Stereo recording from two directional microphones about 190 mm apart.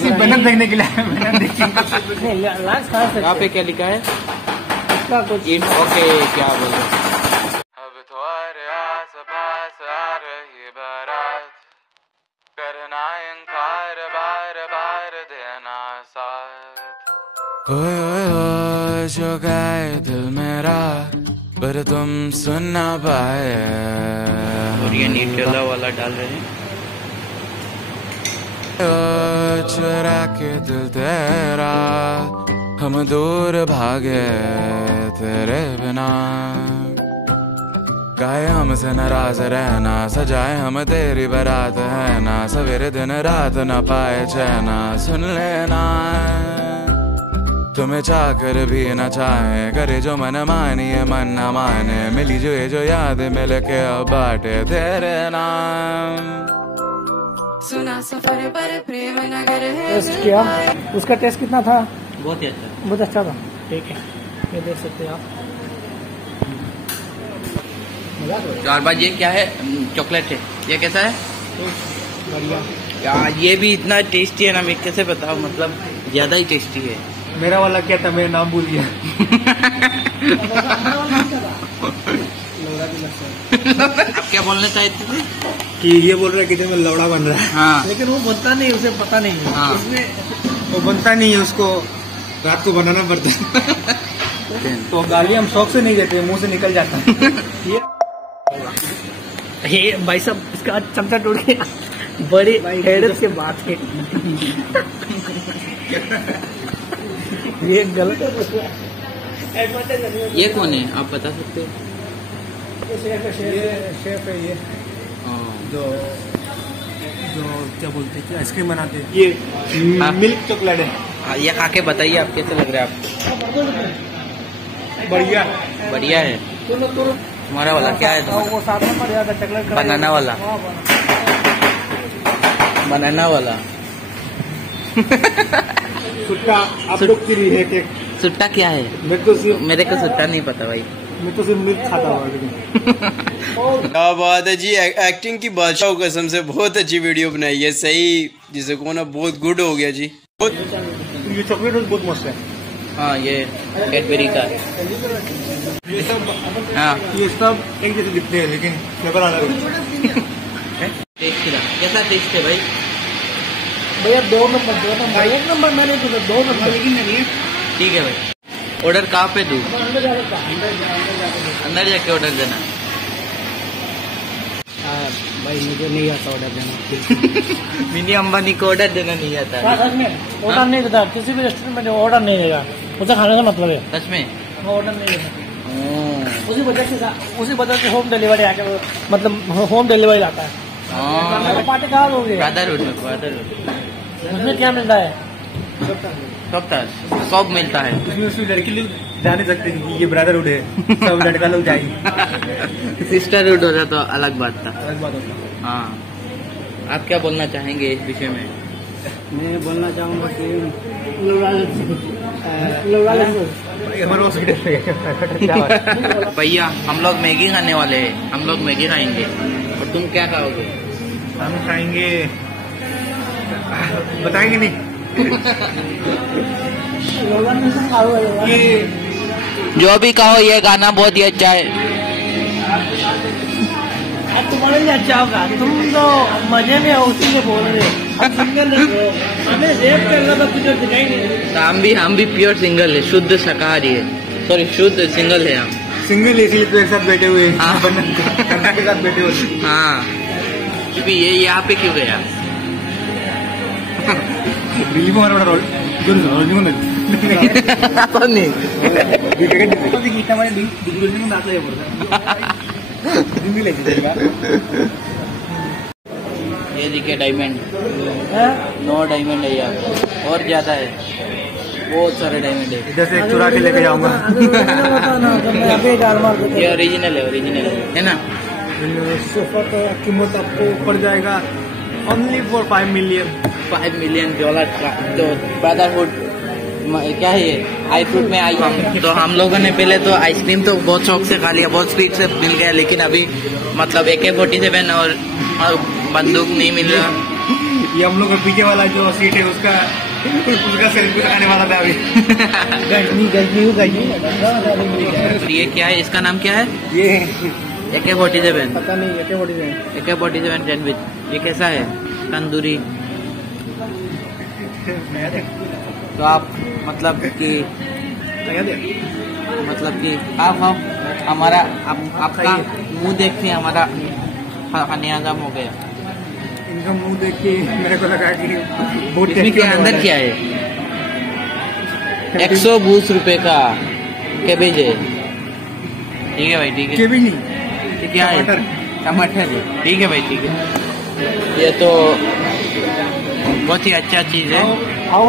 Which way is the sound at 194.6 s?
25° left (ahead or behind).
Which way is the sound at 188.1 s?
20° left (ahead or behind).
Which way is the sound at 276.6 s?
Centre (ahead or behind).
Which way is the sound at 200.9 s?
10° left (ahead or behind).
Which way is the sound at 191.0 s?
5° left (ahead or behind).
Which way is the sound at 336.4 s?
Centre (ahead or behind).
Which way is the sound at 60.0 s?
15° left (ahead or behind).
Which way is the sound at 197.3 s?
10° left (ahead or behind).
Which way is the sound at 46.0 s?
Centre (ahead or behind).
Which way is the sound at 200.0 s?
30° left (ahead or behind).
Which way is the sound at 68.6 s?
10° left (ahead or behind).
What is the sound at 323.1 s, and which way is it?
Speech, 15° left (ahead or behind).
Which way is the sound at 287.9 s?
Centre (ahead or behind).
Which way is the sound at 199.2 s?
15° left (ahead or behind).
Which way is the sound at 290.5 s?
20° left (ahead or behind).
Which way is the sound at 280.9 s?
25° left (ahead or behind).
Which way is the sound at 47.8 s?
Centre (ahead or behind).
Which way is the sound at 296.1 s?
Centre (ahead or behind).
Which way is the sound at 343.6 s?
10° left (ahead or behind).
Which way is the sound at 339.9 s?
5° left (ahead or behind).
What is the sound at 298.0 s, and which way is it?
Speech, 45° left (ahead or behind).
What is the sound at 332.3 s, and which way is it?
A man's voice, centre (ahead or behind).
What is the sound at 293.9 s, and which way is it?
A man's voice, centre (ahead or behind).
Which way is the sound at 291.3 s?
10° left (ahead or behind).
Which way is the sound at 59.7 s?
Centre (ahead or behind).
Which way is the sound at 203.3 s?
25° left (ahead or behind).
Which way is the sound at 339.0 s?
15° left (ahead or behind).